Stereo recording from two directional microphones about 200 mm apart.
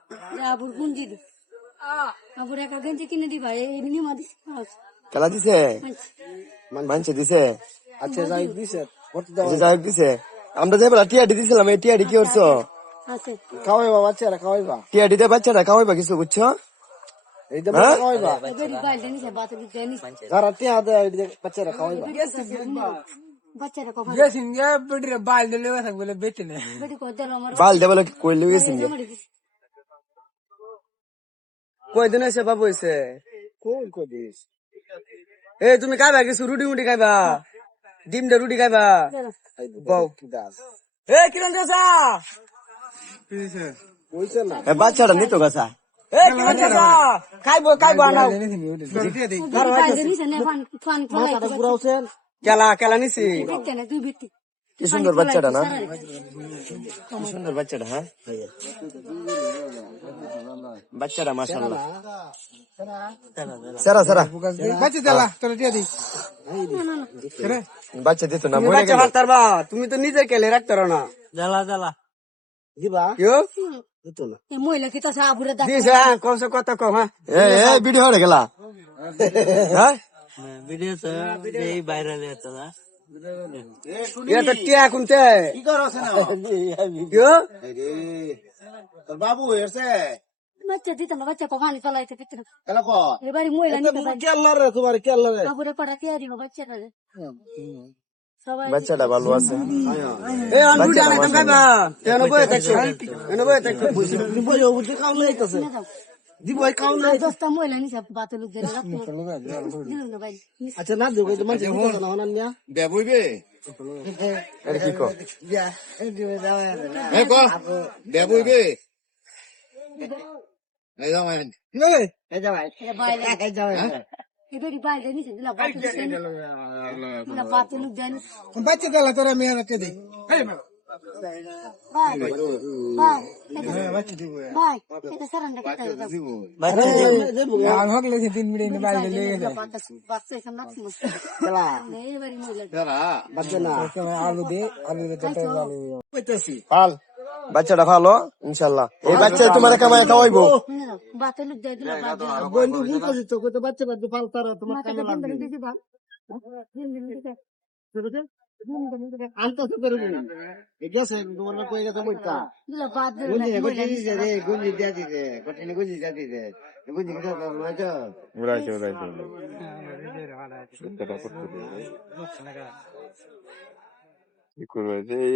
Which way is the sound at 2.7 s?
30° right (ahead or behind).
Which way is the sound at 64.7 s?
35° right (ahead or behind).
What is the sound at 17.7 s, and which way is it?
A man's voice, 20° right (ahead or behind).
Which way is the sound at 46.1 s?
15° left (ahead or behind).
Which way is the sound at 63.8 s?
15° right (ahead or behind).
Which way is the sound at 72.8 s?
20° right (ahead or behind).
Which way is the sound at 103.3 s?
15° right (ahead or behind).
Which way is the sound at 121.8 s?
30° right (ahead or behind).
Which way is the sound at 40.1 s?
20° right (ahead or behind).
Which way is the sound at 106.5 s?
5° right (ahead or behind).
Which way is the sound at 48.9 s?
55° right (ahead or behind).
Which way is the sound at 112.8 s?
45° right (ahead or behind).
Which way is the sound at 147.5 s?
Centre (ahead or behind).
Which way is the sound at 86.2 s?
20° right (ahead or behind).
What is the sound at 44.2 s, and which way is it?
Speech, 15° right (ahead or behind).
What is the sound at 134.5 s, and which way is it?
A man's voice, 15° right (ahead or behind).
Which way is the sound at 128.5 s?
30° right (ahead or behind).